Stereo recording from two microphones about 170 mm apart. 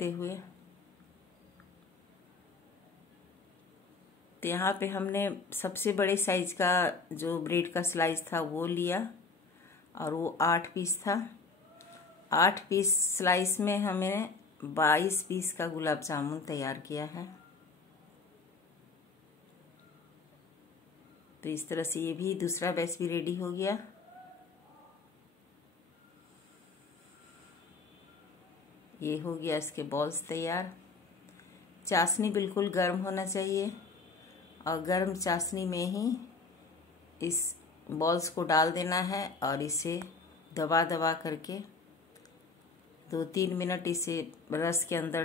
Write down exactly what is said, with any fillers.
हुए। तो यहाँ पे हमने सबसे बड़े साइज का जो ब्रेड का स्लाइस था वो लिया और वो आठ पीस था। आठ पीस स्लाइस में हमें बाईस पीस का गुलाब जामुन तैयार किया है। तो इस तरह से ये भी दूसरा बैच भी रेडी हो गया। ये हो गया इसके बॉल्स तैयार। चाशनी बिल्कुल गर्म होना चाहिए और गर्म चाशनी में ही इस बॉल्स को डाल देना है और इसे दबा दबा करके दो तीन मिनट इसे रस के अंदर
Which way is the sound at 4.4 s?
15° left (ahead or behind).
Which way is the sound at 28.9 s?
15° left (ahead or behind).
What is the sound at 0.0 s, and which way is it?
A woman's voice, 15° left (ahead or behind).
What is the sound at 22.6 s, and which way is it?
A woman's voice, 15° left (ahead or behind).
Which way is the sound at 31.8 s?
15° left (ahead or behind).